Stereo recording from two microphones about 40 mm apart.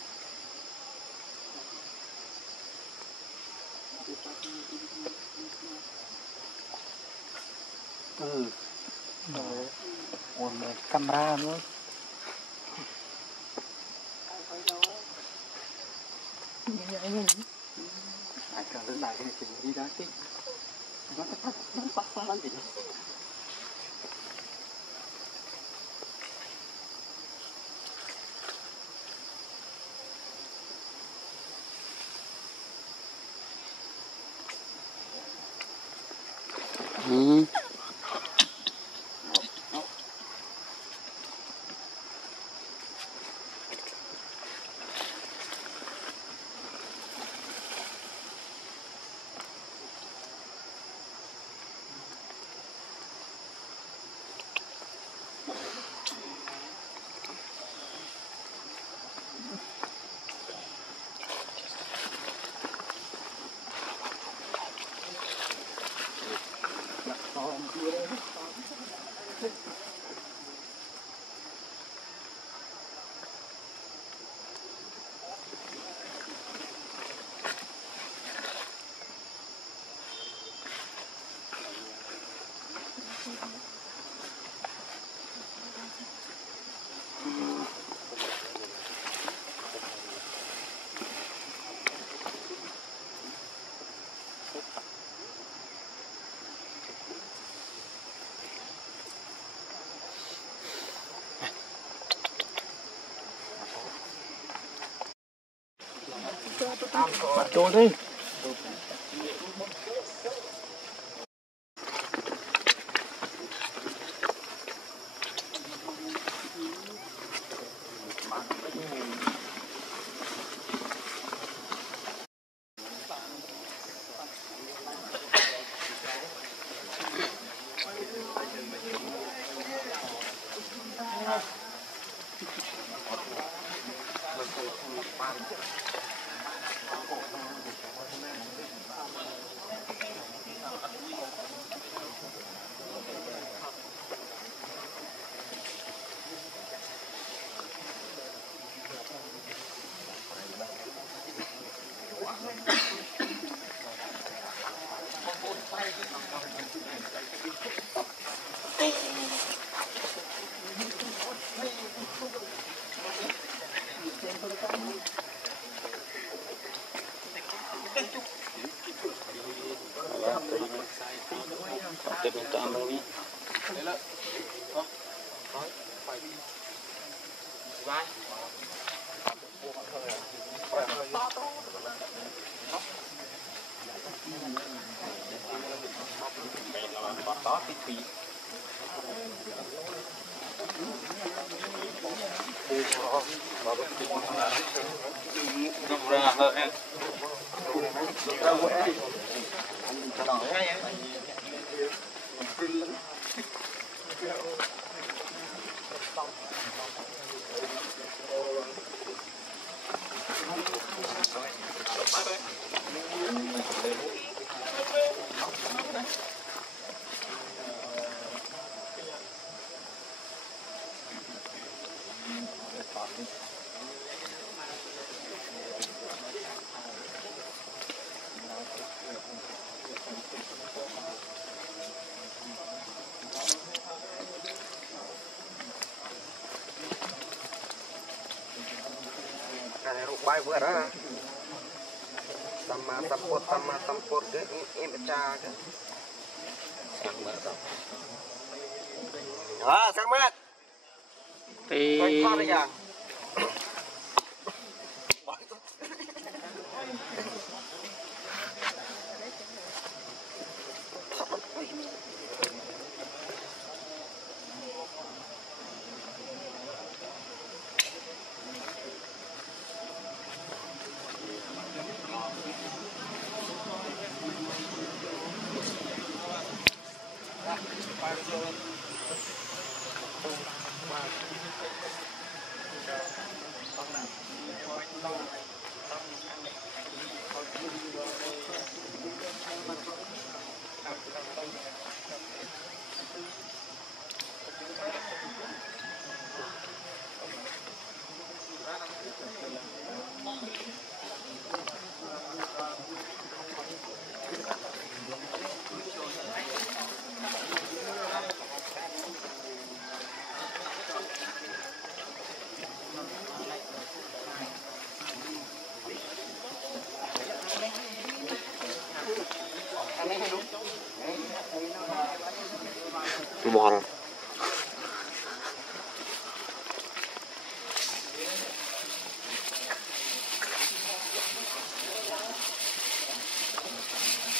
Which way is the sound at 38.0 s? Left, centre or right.
Centre.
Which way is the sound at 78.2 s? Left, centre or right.
Left.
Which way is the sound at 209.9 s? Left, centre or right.
Right.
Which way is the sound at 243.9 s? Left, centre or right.
Right.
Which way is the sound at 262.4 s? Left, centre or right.
Right.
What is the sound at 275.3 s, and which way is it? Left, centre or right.
Music, centre.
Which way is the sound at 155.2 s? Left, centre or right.
Left.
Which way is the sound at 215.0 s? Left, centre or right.
Left.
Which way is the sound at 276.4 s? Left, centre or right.
Centre.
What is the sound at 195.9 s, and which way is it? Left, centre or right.
Speech, centre.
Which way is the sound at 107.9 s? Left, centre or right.
Right.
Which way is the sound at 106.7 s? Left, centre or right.
Right.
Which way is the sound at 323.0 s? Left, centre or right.
Centre.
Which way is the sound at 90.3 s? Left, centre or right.
Right.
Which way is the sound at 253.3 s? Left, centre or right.
Right.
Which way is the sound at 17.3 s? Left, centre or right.
Right.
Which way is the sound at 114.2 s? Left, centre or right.
Centre.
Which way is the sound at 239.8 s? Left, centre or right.
Right.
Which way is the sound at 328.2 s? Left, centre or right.
Left.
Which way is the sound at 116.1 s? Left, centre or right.
Centre.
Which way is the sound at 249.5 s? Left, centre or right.
Right.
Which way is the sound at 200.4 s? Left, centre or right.
Left.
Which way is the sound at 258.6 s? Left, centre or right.
Centre.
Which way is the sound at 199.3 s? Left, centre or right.
Left.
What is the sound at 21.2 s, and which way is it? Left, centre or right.
Cricket, left.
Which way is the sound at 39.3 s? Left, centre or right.
Centre.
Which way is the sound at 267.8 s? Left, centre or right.
Left.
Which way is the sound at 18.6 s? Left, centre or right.
Left.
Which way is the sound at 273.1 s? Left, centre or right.
Left.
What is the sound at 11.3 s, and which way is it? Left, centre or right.
Speech, right.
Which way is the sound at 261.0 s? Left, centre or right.
Right.